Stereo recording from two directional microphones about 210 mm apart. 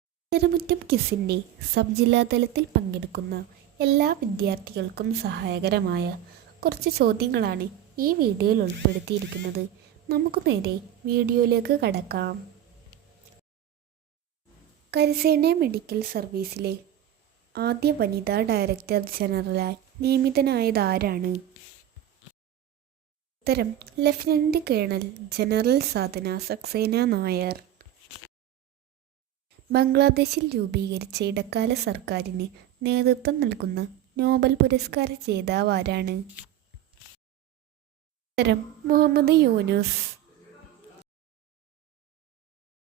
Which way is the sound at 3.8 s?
50° right (ahead or behind).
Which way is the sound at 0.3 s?
50° right (ahead or behind).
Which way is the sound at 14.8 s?
50° right (ahead or behind).